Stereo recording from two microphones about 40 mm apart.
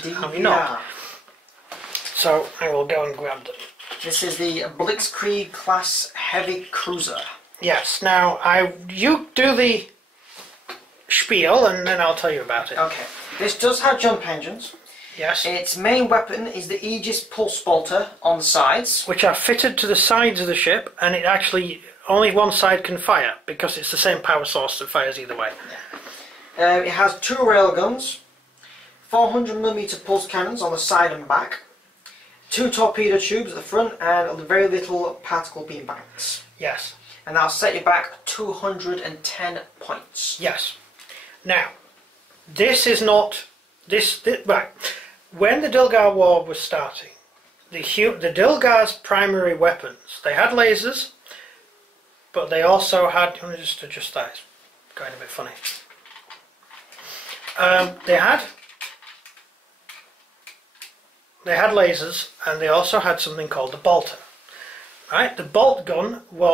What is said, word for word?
Tell me not. So I will go and grab them. This is the Blitzkrieg class heavy cruiser. Yes. Now I you do the spiel and then I'll tell you about it. Okay. This does have jump engines. Yes. Its main weapon is the Aegis pulse bolter on the sides, which are fitted to the sides of the ship, and it actually only one side can fire because it's the same power source that fires either way. Yeah. Uh, it has two railguns, four hundred millimeter pulse cannons on the side and back, two torpedo tubes at the front, and very little particle beam banks. Yes. And that'll set you back two hundred ten points. Yes. Now, this is not this. this right. When the Dilgar War was starting, the the Dilgar's primary weapons, they had lasers, but they also had. Let me just adjust that. It's going a bit funny. Um, they had. They had lasers, and they also had something called the bolter. Right, the bolt gun was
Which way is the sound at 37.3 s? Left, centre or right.
Left.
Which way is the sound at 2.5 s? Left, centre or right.
Right.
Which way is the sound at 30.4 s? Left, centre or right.
Centre.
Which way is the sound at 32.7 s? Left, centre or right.
Left.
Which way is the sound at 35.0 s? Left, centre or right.
Centre.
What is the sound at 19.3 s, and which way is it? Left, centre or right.
Speech, right.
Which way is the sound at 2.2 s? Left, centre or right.
Right.